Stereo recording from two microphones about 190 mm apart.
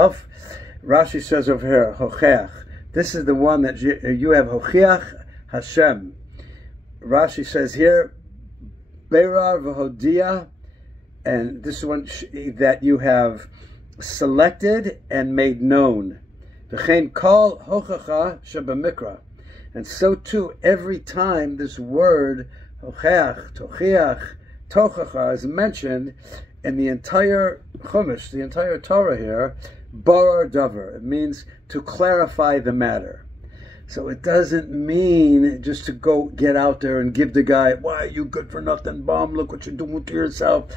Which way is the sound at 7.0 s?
20° right (ahead or behind).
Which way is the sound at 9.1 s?
20° right (ahead or behind).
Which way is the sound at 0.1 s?
15° right (ahead or behind).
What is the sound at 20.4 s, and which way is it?
Speech, 20° right (ahead or behind).